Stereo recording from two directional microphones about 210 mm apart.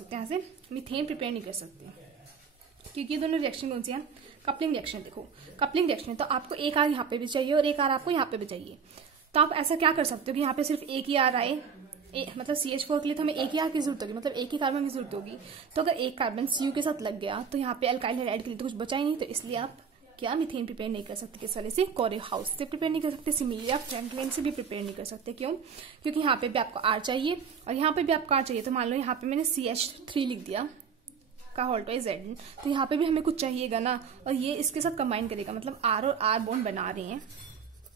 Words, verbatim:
यहाँ से methane prepare नहीं कर सकते, क्योंकि ये दोनों रिएक्शन कौन सी है? Coupling reaction. देखो कपलिंग रिएक्शन, तो आपको एक आर यहाँ पे भी चाहिए और एक आर आपको यहाँ पे भी चाहिए। तो आप ऐसा क्या कर सकते हो कि यहाँ पे सिर्फ एक ही आर आए, ए, मतलब सी एच फोर के लिए तो हमें एक ही आर की जरूरत होगी, मतलब एक ही कार्बन की जरूरत होगी। तो अगर एक कार्बन सी यू के साथ लग गया तो यहाँ पे अल्काइल हाइड्राइड के लिए तो कुछ बचा ही नहीं, तो इसलिए आप क्या मीथेन प्रिपेयर नहीं कर सकते। किस वाले से? कोरेहाउस से प्रिपेयर नहीं कर सकते, सिमिलरली आप फ्रैंकलिन से भी प्रिपेयर नहीं कर सकते। क्यों? क्योंकि यहाँ पे भी आपको आर चाहिए और यहाँ पे भी आपको आर चाहिए। तो मान लो यहाँ पे मैंने सी एच थ्री लिख दिया का होल्ड बाई जेड, तो यहाँ पे भी हमें कुछ चाहिएगा ना, और ये इसके साथ कंबाइन करेगा, मतलब आर और आर बॉन्ड बना रहे हैं।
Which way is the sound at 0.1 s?
25° right (ahead or behind).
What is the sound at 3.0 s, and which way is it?
A woman's voice, 25° right (ahead or behind).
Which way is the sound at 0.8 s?
25° right (ahead or behind).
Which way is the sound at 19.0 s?
25° right (ahead or behind).